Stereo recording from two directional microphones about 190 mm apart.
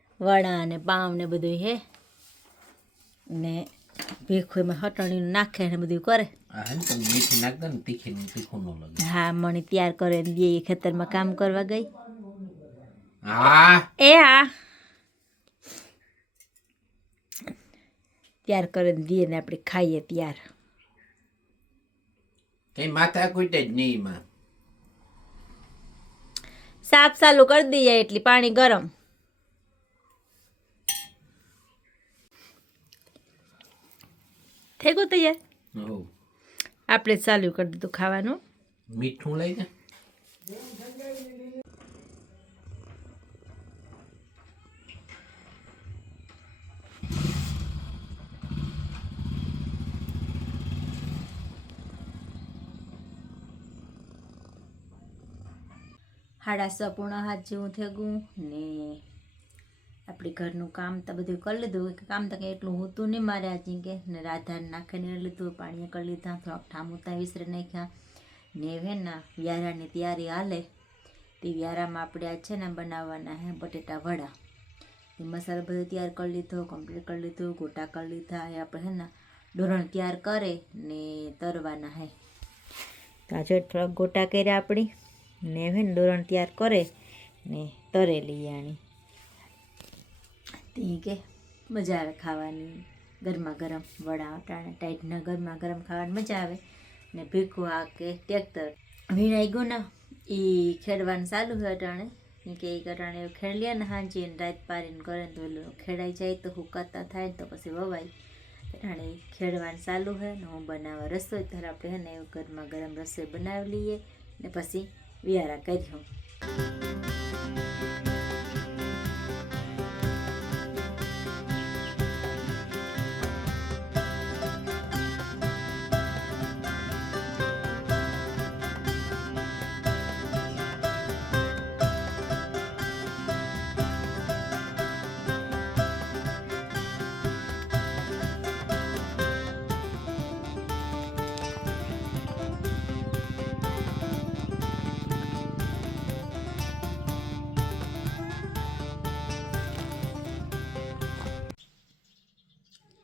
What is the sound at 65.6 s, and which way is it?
A woman's voice, 5° left (ahead or behind).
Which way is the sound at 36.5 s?
5° left (ahead or behind).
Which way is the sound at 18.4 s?
Centre (ahead or behind).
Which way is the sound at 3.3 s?
Centre (ahead or behind).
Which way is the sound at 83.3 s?
10° left (ahead or behind).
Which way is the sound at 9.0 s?
5° right (ahead or behind).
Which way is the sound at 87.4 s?
10° left (ahead or behind).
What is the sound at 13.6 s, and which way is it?
Speech, 10° left (ahead or behind).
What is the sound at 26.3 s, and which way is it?
Speech, 5° left (ahead or behind).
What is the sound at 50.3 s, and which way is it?
Vehicle, 15° left (ahead or behind).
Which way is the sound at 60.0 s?
Centre (ahead or behind).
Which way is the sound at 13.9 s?
5° right (ahead or behind).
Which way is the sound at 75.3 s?
Centre (ahead or behind).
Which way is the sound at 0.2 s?
Centre (ahead or behind).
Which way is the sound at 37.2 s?
5° left (ahead or behind).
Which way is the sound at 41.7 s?
10° right (ahead or behind).